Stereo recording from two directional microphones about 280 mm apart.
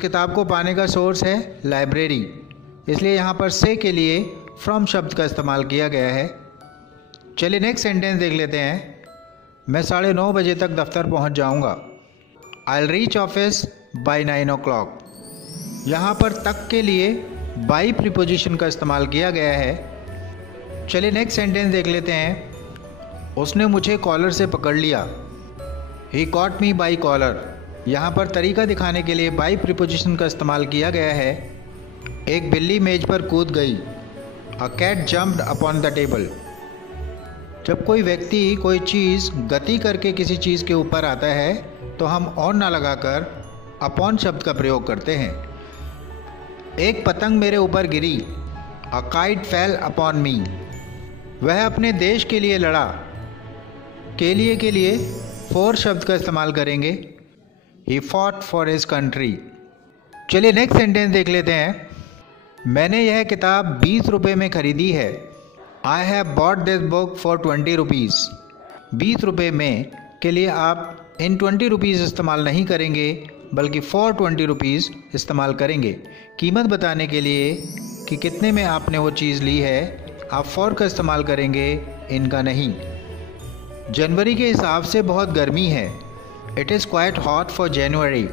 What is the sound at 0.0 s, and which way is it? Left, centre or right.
Speech, left.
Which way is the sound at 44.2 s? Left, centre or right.
Left.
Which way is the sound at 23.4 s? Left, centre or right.
Left.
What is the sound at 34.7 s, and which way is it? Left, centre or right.
Speech, left.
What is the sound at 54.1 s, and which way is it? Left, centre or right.
A man's voice, left.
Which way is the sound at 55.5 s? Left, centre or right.
Left.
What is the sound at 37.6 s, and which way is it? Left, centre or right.
Speech, left.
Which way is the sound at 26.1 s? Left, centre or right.
Left.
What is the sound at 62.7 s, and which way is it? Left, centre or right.
A man's voice, left.